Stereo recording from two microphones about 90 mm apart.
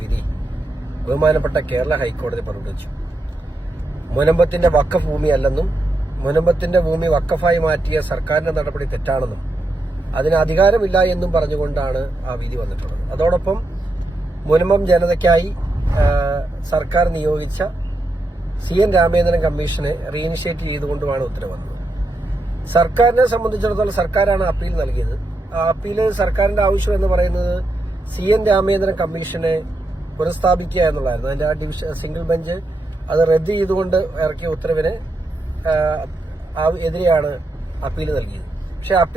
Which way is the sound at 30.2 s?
70° right (ahead or behind).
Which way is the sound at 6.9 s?
60° right (ahead or behind).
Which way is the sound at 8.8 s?
20° left (ahead or behind).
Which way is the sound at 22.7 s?
60° right (ahead or behind).